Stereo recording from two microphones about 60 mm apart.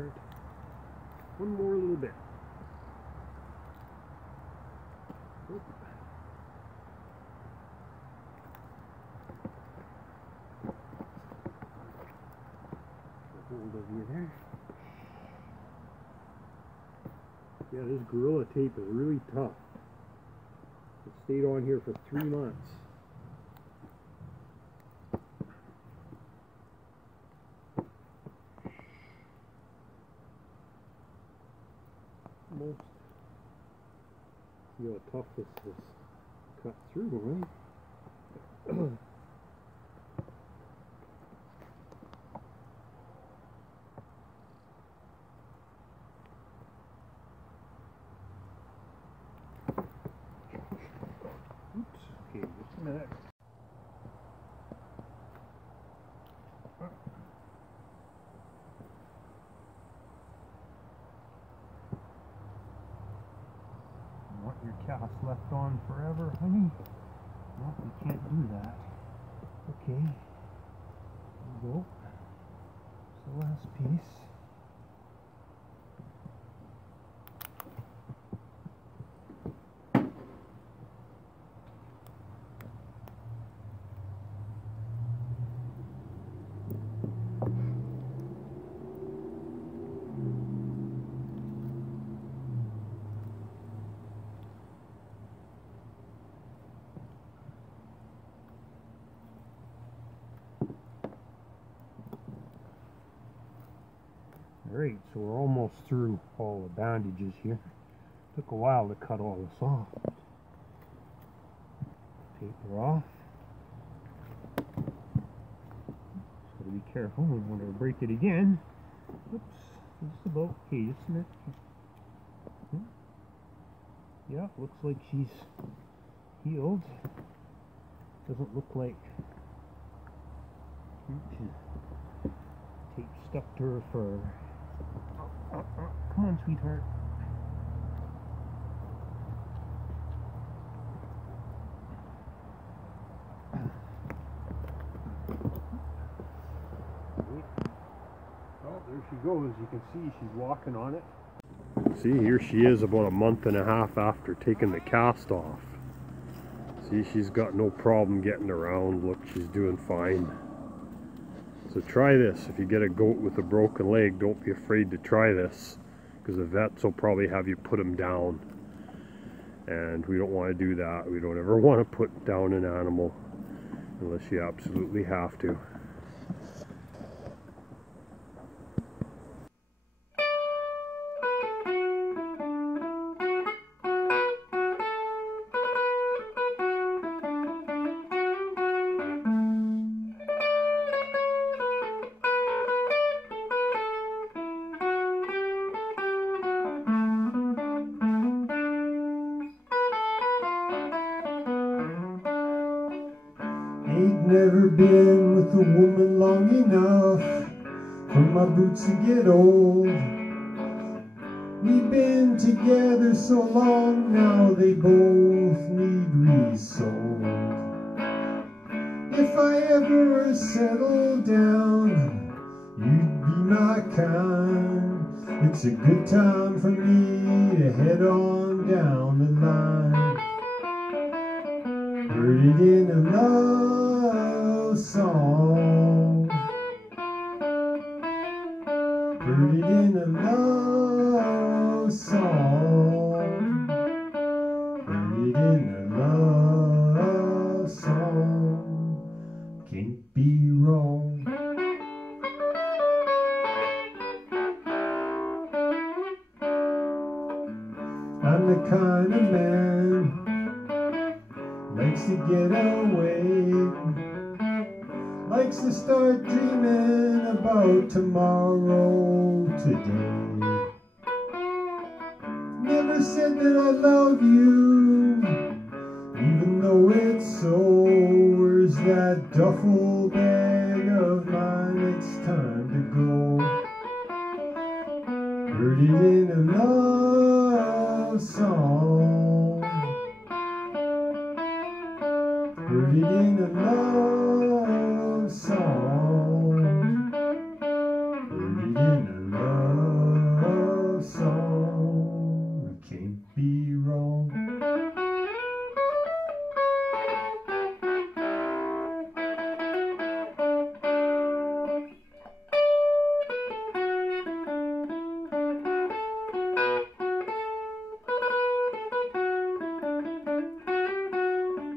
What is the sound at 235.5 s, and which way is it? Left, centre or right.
Music, left.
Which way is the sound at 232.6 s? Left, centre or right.
Centre.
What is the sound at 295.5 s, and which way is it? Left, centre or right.
Music, centre.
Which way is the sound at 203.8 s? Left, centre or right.
Centre.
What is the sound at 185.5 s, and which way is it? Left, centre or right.
Music, left.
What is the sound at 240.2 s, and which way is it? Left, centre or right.
Music, centre.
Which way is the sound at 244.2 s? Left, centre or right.
Left.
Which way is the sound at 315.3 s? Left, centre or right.
Left.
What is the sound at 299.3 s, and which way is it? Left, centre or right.
Music, left.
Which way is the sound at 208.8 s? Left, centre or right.
Centre.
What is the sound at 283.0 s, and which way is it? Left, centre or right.
Music, left.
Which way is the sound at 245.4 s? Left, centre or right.
Centre.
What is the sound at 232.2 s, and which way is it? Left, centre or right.
Music, centre.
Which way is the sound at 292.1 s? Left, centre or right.
Left.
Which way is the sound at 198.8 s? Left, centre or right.
Centre.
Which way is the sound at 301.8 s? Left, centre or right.
Centre.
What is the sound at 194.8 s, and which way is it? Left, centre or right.
Music, left.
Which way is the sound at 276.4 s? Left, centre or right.
Centre.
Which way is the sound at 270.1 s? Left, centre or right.
Left.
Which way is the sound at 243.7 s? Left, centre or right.
Centre.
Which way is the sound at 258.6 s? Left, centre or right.
Centre.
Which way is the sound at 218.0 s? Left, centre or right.
Left.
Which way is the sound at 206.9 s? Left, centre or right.
Right.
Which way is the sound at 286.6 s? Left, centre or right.
Centre.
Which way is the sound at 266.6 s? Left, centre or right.
Centre.